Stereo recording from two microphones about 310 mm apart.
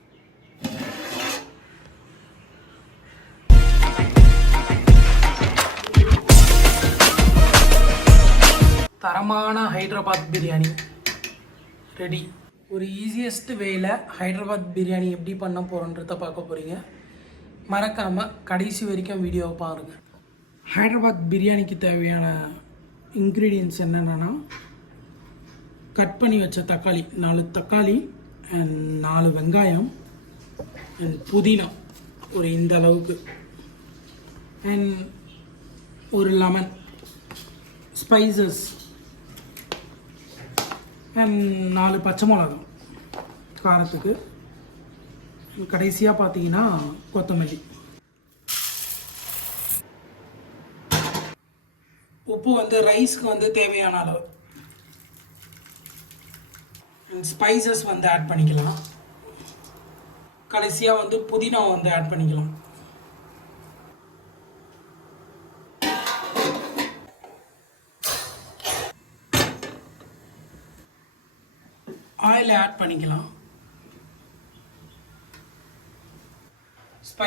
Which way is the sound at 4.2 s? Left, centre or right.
Centre.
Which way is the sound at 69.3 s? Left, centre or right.
Centre.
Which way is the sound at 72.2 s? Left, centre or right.
Left.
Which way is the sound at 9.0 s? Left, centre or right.
Centre.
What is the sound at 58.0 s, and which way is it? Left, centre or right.
A man's voice, left.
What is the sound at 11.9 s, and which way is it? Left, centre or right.
Speech, centre.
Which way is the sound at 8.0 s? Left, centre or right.
Centre.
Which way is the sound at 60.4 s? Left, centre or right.
Left.